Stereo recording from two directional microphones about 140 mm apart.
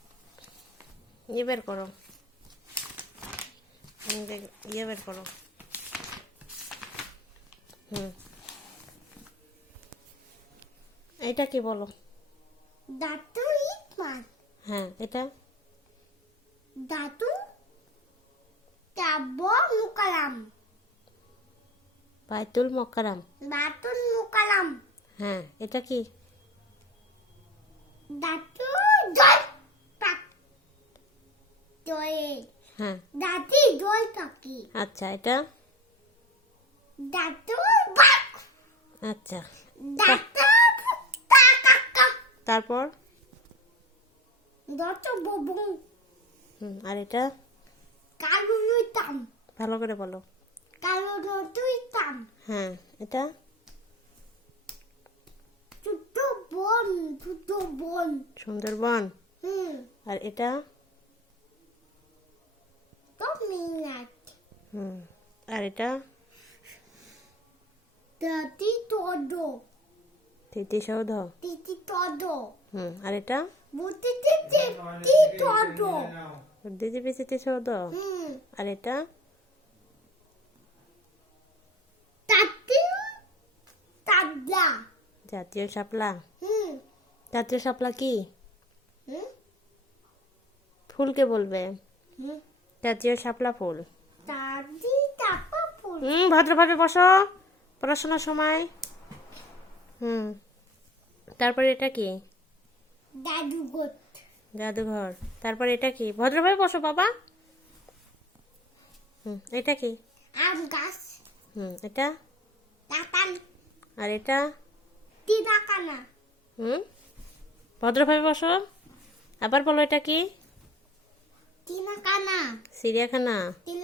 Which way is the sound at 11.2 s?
30° left (ahead or behind).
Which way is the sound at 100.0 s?
20° left (ahead or behind).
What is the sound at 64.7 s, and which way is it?
Speech, 15° left (ahead or behind).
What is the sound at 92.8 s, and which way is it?
A child's voice, 15° left (ahead or behind).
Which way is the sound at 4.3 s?
20° left (ahead or behind).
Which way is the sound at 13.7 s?
25° left (ahead or behind).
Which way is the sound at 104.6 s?
10° left (ahead or behind).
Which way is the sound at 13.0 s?
25° left (ahead or behind).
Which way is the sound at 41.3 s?
20° left (ahead or behind).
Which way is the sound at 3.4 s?
15° right (ahead or behind).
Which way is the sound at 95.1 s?
15° left (ahead or behind).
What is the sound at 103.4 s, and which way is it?
A child's voice, 35° left (ahead or behind).